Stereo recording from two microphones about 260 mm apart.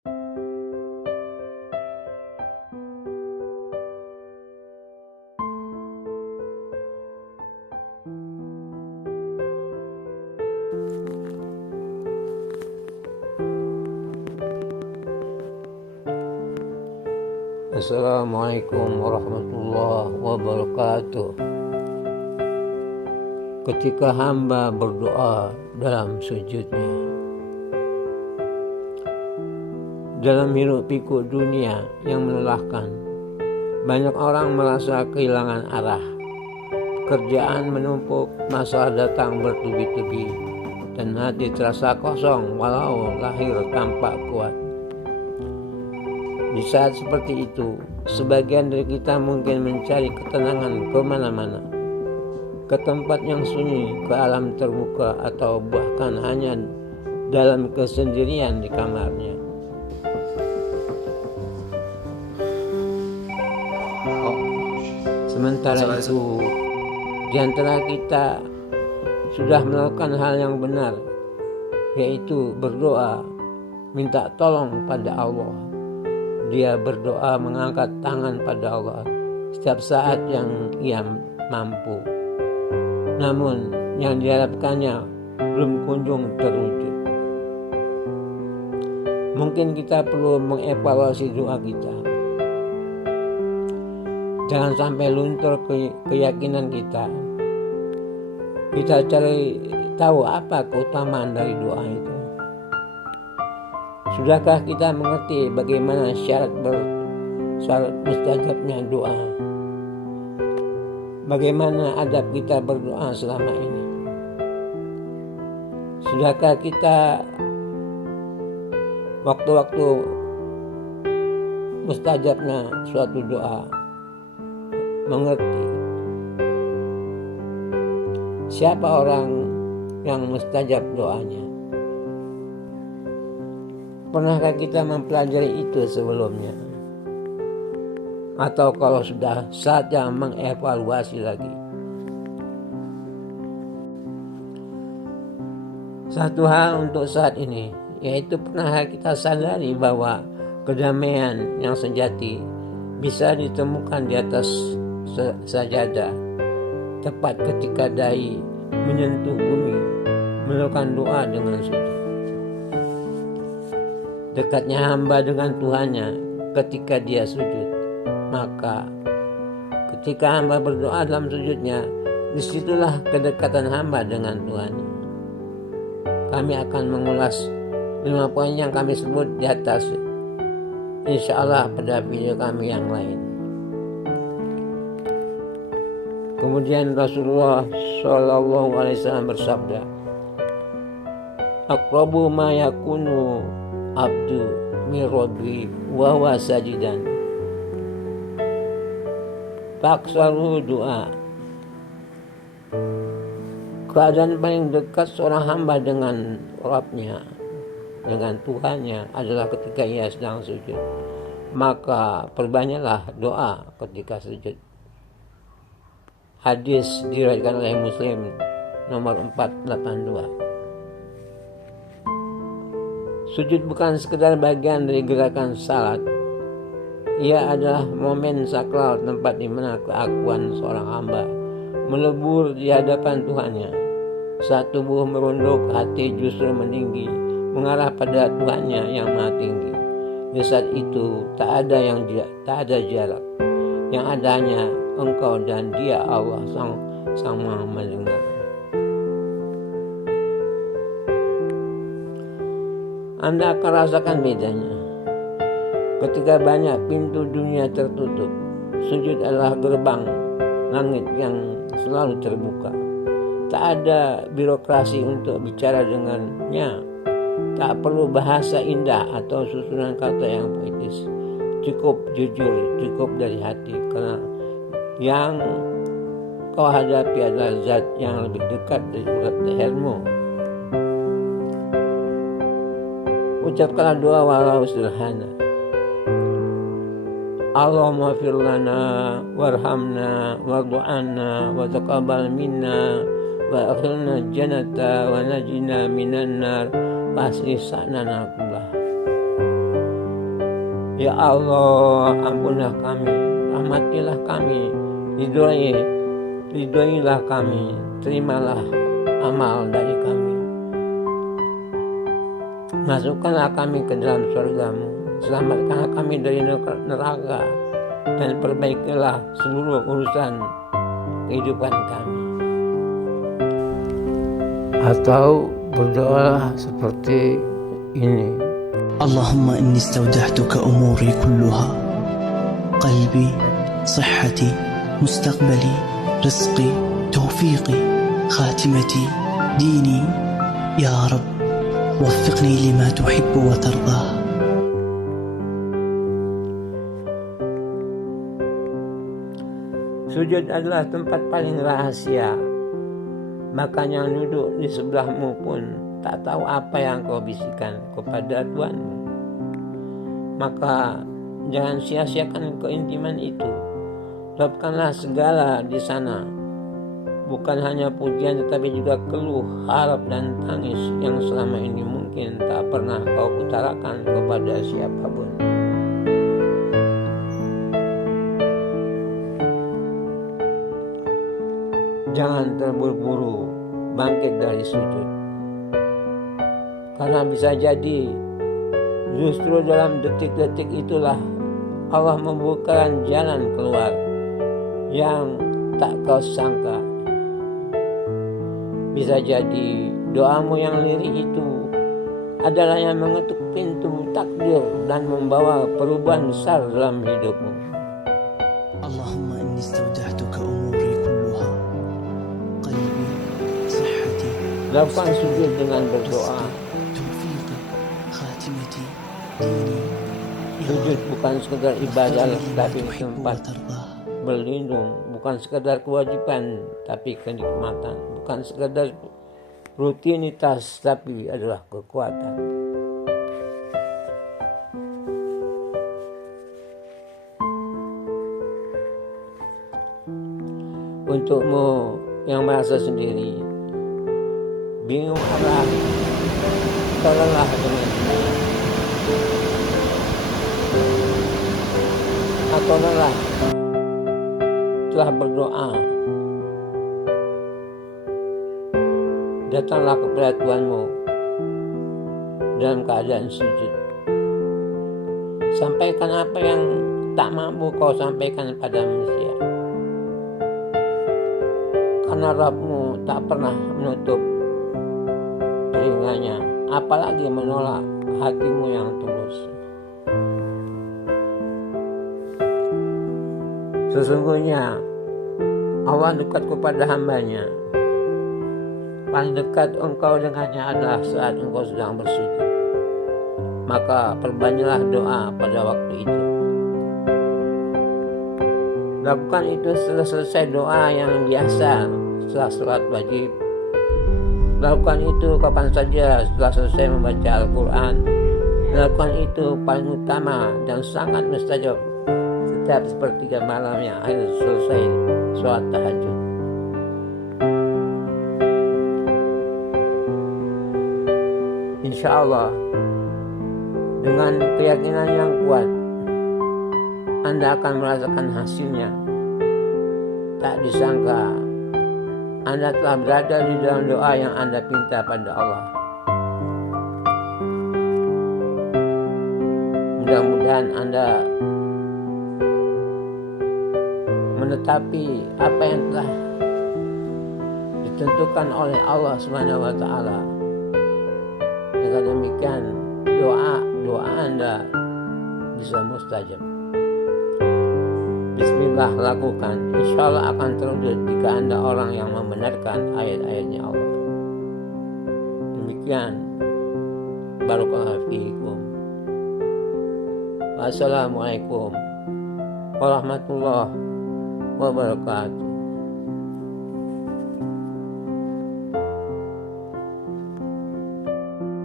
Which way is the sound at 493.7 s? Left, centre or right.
Centre.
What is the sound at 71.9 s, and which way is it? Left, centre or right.
Speech, centre.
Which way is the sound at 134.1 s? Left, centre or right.
Centre.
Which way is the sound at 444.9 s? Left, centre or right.
Centre.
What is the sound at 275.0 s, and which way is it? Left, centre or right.
Speech, left.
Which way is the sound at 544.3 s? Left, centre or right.
Centre.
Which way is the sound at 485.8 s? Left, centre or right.
Centre.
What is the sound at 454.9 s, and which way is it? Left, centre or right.
Speech, centre.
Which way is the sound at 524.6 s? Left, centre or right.
Centre.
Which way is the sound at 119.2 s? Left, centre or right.
Left.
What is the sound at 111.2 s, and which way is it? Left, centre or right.
Speech, left.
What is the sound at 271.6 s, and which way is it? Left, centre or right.
Speech, left.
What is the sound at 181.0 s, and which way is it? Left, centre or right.
Speech, centre.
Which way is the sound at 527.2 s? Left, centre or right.
Centre.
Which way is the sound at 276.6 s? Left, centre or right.
Left.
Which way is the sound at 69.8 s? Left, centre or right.
Centre.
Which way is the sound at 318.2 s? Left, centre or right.
Centre.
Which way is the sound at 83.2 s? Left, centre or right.
Left.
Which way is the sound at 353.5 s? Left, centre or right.
Centre.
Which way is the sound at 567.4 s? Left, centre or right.
Centre.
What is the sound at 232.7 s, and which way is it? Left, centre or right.
Speech, left.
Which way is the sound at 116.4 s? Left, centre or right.
Left.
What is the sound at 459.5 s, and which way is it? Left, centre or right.
Speech, left.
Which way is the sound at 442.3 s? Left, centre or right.
Centre.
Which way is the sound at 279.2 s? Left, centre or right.
Left.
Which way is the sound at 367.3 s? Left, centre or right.
Centre.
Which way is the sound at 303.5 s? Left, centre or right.
Centre.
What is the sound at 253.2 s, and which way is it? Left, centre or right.
Speech, centre.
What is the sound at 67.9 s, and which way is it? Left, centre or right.
Speech, centre.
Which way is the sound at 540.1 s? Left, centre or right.
Centre.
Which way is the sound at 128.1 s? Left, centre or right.
Left.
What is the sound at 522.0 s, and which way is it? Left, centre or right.
Speech, centre.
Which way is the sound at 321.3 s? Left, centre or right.
Left.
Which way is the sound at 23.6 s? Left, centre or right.
Left.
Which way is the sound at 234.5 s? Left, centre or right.
Left.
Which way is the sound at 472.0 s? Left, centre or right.
Centre.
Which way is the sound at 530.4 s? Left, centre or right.
Centre.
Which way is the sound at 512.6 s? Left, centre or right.
Centre.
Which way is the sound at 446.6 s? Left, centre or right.
Centre.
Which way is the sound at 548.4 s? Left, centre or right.
Centre.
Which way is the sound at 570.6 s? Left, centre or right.
Left.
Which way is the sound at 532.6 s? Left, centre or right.
Centre.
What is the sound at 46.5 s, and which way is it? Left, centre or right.
Speech, left.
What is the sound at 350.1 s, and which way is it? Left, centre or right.
Speech, centre.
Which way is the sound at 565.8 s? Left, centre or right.
Centre.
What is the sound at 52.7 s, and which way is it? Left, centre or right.
Speech, left.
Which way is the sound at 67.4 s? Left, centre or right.
Centre.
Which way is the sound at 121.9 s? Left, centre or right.
Left.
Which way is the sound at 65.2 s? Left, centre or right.
Centre.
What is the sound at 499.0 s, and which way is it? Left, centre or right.
Speech, centre.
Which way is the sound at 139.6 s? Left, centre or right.
Centre.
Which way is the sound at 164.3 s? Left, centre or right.
Centre.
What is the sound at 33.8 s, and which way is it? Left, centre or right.
Speech, left.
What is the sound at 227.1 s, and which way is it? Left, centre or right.
Speech, left.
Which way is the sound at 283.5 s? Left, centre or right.
Centre.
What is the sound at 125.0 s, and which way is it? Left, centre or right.
Speech, left.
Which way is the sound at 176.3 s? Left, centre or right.
Centre.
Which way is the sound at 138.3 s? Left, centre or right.
Centre.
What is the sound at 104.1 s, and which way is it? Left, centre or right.
Speech, centre.